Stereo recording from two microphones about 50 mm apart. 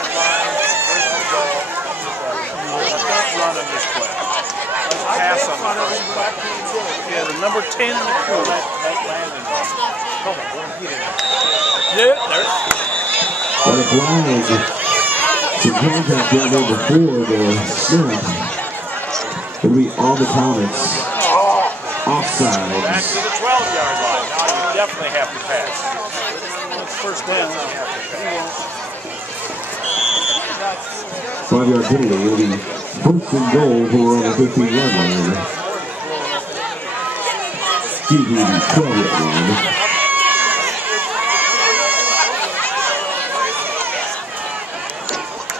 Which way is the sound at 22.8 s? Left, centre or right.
Right.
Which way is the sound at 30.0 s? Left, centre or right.
Centre.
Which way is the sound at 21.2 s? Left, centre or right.
Left.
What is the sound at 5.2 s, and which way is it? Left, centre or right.
Chatter, right.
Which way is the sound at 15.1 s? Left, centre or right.
Left.